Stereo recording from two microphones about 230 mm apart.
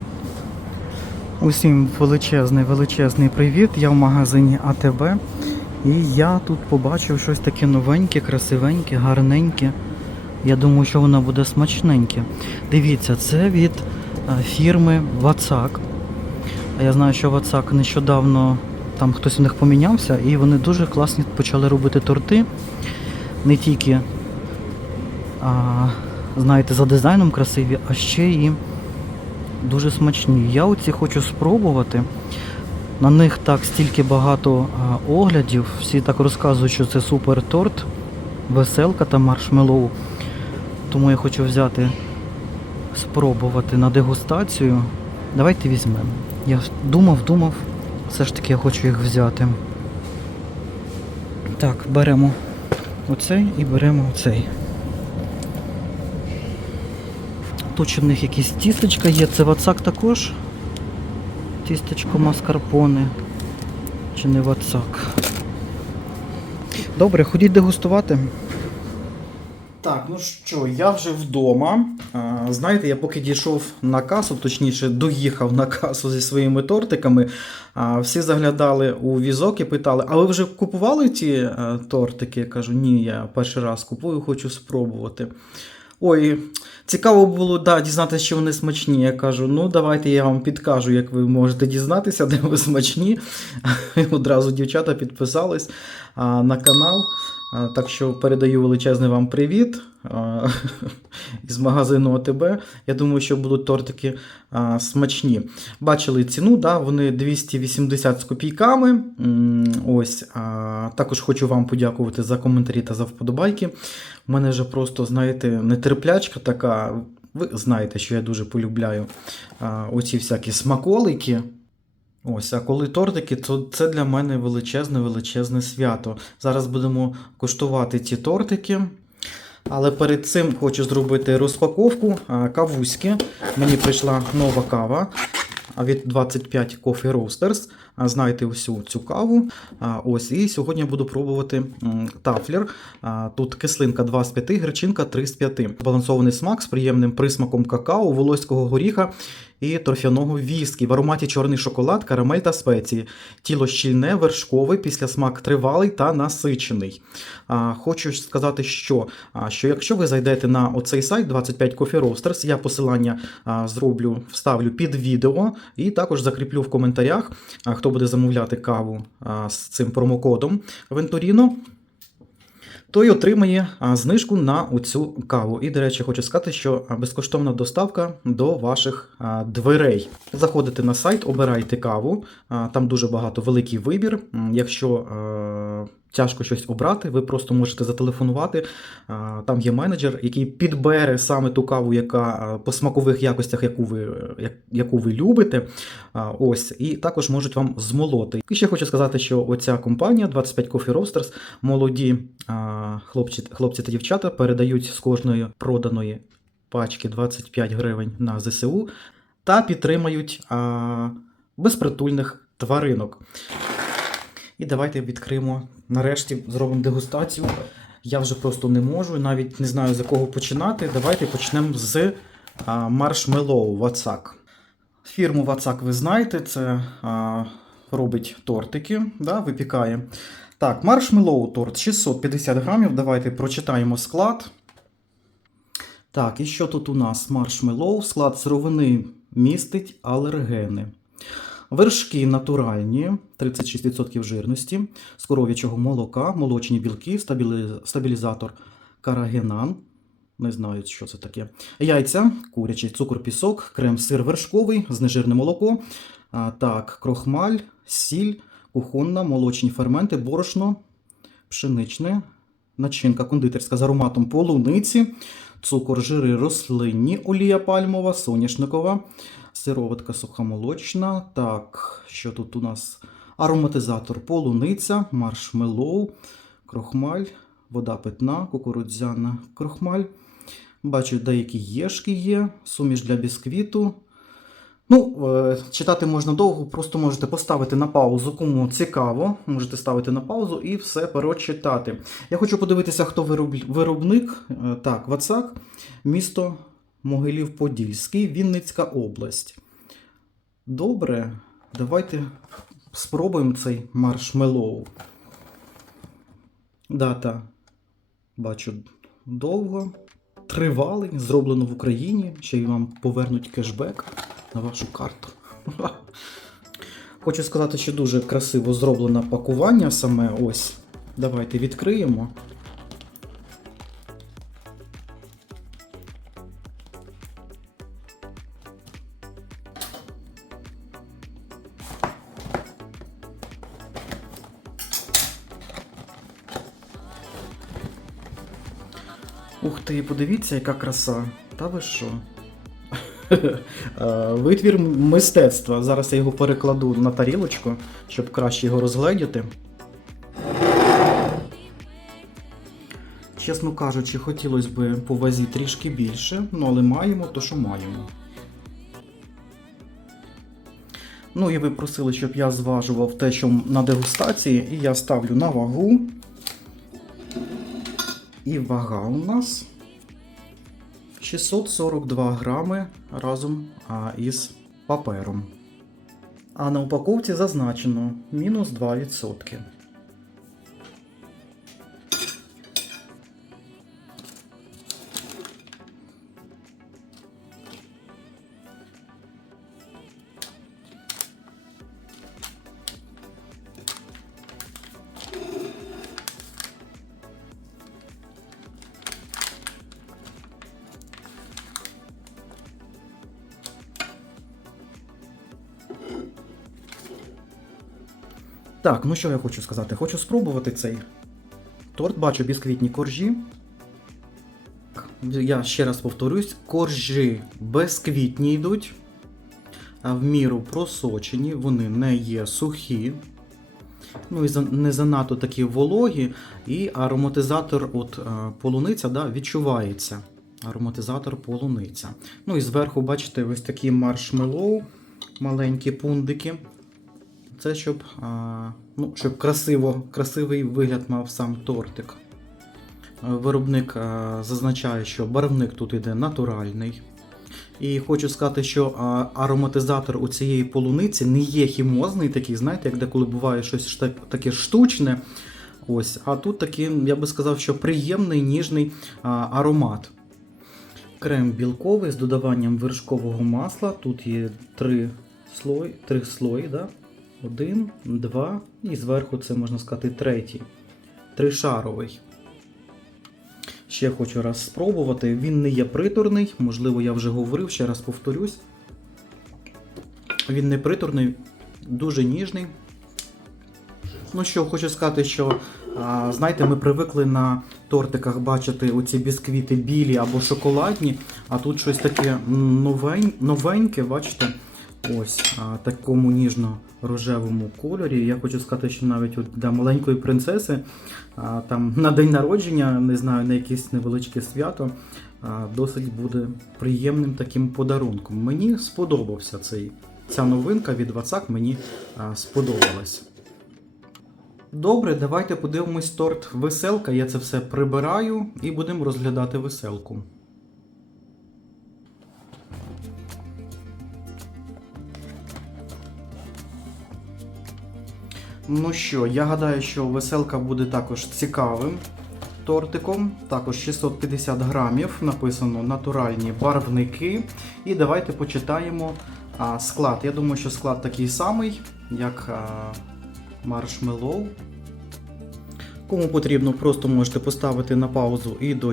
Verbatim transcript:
Усім величезний, величезний привіт. Я в магазині А Те Бе. І я тут побачив щось таке новеньке, красивеньке, гарненьке. Я думаю, що воно буде смачненьке. Дивіться, це від фірми Вацак. Я знаю, що Вацак нещодавно, там хтось у них помінявся, і вони дуже класні почали робити торти. Не тільки, а, знаєте, за дизайном красиві, а ще і дуже смачні. Я оці хочу спробувати. На них так стільки багато а, оглядів. Всі так розказують, що це супер торт, веселка та маршмеллоу. Тому я хочу взяти, спробувати на дегустацію. Давайте візьмемо. Я думав, думав, все ж таки я хочу їх взяти. Так, беремо оцей і беремо оцей. Тут ще в них якісь тістечка є, це Вацак також. Тістечко маскарпоне. Чи не Вацак? Добре, ходіть дегустувати. Так, ну що, я вже вдома. А, знаєте, я поки дійшов на касу, точніше доїхав на касу зі своїми тортиками, а, всі заглядали у візок і питали, а ви вже купували ті а, тортики? Я кажу, ні, я перший раз купую, хочу спробувати. Ой, цікаво було, да, дізнатися, що вони смачні. Я кажу, ну давайте я вам підкажу, як ви можете дізнатися, де ви смачні. Одразу дівчата підписались а, на канал. А, так що передаю величезний вам привіт а, із магазину А Те Бе. Я думаю, що будуть тортики а, смачні. Бачили ціну, да, вони двісті вісімдесят з копійками. Ось, а, також хочу вам подякувати за коментарі та за вподобайки. У мене вже просто, знаєте, нетерплячка така. Ви знаєте, що я дуже полюбляю а, оці всякі смаколики. Ось, а коли тортики, то це для мене величезне-величезне свято. Зараз будемо куштувати ці тортики. Але перед цим хочу зробити розпаковку кавуськи. Мені прийшла нова кава від двадцять п'ять Coffee Roasters. Знаєте усю цю каву. Ось, і сьогодні я буду пробувати тафлер. Тут кислинка два з п'яти, гірчинка три з п'яти. Балансований смак з приємним присмаком какао, волоського горіха і торфяного віскі. В ароматі чорний шоколад, карамель та спеції. Тіло щільне, вершковий, післясмак тривалий та насичений. Хочу сказати, що, що якщо ви зайдете на оцей сайт двадцять п'ять Coffee Roasters, я посилання зроблю, вставлю під відео і також закріплю в коментарях, хто буде замовляти каву з цим промокодом Вентуріно, той отримає знижку на оцю каву. І, до речі, хочу сказати, що безкоштовна доставка до ваших дверей. Заходите на сайт, обирайте каву, там дуже багато, великий вибір. Якщо тяжко щось обрати, ви просто можете зателефонувати. Там є менеджер, який підбере саме ту каву, яка по смакових якостях, яку ви, яку ви любите. Ось, і також можуть вам змолоти. І ще хочу сказати, що оця компанія двадцять п'ять Coffee Roasters, молоді хлопці, хлопці та дівчата передають з кожної проданої пачки двадцять п'ять гривень на Зе Се У та підтримають а, безпритульних тваринок. І давайте відкриємо, нарешті зробимо дегустацію. Я вже просто не можу, навіть не знаю, з якого починати. Давайте почнемо з а, маршмеллоу Вацак. Фірму Вацак ви знаєте, це а, робить тортики, да, випікає. Так, маршмеллоу торт шістсот п'ятдесят грамів. Давайте прочитаємо склад. Так, і що тут у нас? Маршмеллоу. Склад сировини містить алергени. Вершки натуральні, тридцять шість відсотків жирності, з коров'ячого молока, молочні білки, стабілізатор карагенан, не знаю, що це таке, яйця, курячий цукор, пісок, крем-сир вершковий, знежирне молоко, а, так, крохмаль, сіль, кухонна, молочні ферменти, борошно, пшеничне, начинка кондитерська з ароматом полуниці, цукор, жири рослинні, олія пальмова, соняшникова, сироватка сухомолочна. Так, що тут у нас? Ароматизатор полуниця, маршмеллоу, крохмаль, вода питна, кукурудзяна крохмаль. Бачу, деякі єшки є, суміш для бісквіту, Ну, читати можна довго, просто можете поставити на паузу, кому цікаво, можете ставити на паузу і все прочитати. Я хочу подивитися, хто виробник. Так, Вацак, місто Могилів-Подільський, Вінницька область. Добре, давайте спробуємо цей маршмеллоу. Дата, бачу, довго, тривалий, зроблено в Україні, ще й вам повернуть кешбек на вашу карту. Хочу сказати, що дуже красиво зроблено пакування саме. Ось, давайте відкриємо. Ух ти, подивіться, яка краса. Та ви що? Витвір мистецтва. Зараз я його перекладу на тарілочку, щоб краще його розгледіти. Чесно кажучи, хотілося б по вазі трішки більше, ну але маємо то, що маємо. Ну і ви просили, щоб я зважував те, що на дегустації, і я ставлю на вагу. І вага у нас шістсот сорок два грами разом а, із папером. А на упаковці зазначено мінус два відсотки. Так, ну що я хочу сказати? Хочу спробувати цей торт. Бачу бісквітні коржі. Я ще раз повторюсь, коржі безквітні йдуть, а в міру просочені, вони не є сухі, ну і не занадто такі вологі, і ароматизатор от полуниця, да, відчувається. Ароматизатор полуниця. Ну і зверху, бачите, ось такі маршмеллоу, маленькі пундики. Це щоб, а, ну, щоб красиво, красивий вигляд мав сам тортик. Виробник а, зазначає, що барвник тут іде натуральний. І хочу сказати, що а, ароматизатор у цієї полуниці не є хімозний такий, знаєте, як деколи буває щось таке штучне. Ось, а тут такий, я би сказав, що приємний, ніжний а, аромат. Крем білковий з додаванням вершкового масла. Тут є три слої, три слої, да? Один, два, і зверху це, можна сказати, третій. Тришаровий. Ще хочу раз спробувати. Він не є приторний, можливо, я вже говорив, ще раз повторюсь. Він не приторний, дуже ніжний. Ну що, хочу сказати, що, а, знаєте, ми привикли на тортиках бачити оці бісквіти білі або шоколадні, а тут щось таке новень, новеньке, бачите? Ось, а, такому ніжно-рожевому кольорі. Я хочу сказати, що навіть от для маленької принцеси а, там на день народження, не знаю, на якесь невеличке свято, а, досить буде приємним таким подарунком. Мені сподобався цей, ця новинка від Вацак, мені а, сподобалась. Добре, давайте подивимось торт веселка. Я це все прибираю і будемо розглядати веселку. Ну що, я гадаю, що веселка буде також цікавим тортиком. Також шістсот п'ятдесят грамів, написано натуральні барвники. І давайте почитаємо а, склад. Я думаю, що склад такий самий, як а, маршмеллоу. Кому потрібно, просто можете поставити на паузу і до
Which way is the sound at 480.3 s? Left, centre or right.
Centre.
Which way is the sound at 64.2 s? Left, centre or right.
Centre.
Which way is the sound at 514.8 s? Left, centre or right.
Centre.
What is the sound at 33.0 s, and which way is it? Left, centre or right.
Speech, centre.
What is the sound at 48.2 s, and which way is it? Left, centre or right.
Speech, centre.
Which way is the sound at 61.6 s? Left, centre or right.
Centre.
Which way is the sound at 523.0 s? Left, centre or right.
Centre.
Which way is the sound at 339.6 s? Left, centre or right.
Centre.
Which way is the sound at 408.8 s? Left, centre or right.
Centre.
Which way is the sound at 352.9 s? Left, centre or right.
Centre.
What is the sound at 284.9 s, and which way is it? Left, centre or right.
Speech, left.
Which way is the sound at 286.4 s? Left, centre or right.
Centre.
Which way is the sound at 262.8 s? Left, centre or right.
Left.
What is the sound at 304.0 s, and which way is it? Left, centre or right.
Speech, left.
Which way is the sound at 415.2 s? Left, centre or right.
Centre.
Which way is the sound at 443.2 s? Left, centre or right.
Centre.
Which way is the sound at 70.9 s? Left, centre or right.
Centre.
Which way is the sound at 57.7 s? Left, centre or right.
Centre.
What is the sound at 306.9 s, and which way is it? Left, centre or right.
Speech, left.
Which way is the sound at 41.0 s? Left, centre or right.
Centre.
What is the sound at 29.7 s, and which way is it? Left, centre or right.
Speech, centre.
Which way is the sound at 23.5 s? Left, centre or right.
Centre.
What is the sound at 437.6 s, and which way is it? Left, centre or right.
Speech, centre.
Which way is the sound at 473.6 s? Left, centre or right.
Centre.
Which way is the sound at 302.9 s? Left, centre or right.
Centre.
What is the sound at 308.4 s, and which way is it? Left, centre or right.
Speech, left.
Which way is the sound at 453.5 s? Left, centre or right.
Centre.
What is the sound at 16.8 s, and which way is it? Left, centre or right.
Speech, centre.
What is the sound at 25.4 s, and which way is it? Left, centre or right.
Speech, centre.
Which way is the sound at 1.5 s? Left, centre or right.
Centre.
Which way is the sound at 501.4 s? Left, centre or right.
Centre.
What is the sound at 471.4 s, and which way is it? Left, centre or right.
Speech, centre.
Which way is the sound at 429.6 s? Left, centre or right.
Centre.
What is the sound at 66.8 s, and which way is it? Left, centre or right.
Speech, centre.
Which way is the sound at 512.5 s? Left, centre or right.
Centre.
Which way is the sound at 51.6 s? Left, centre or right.
Centre.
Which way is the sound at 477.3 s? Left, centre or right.
Centre.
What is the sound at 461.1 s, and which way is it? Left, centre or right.
Speech, centre.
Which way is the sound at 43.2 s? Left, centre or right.
Centre.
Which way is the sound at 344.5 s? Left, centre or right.
Left.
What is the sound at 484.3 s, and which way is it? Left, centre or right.
Speech, centre.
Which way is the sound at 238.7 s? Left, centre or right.
Left.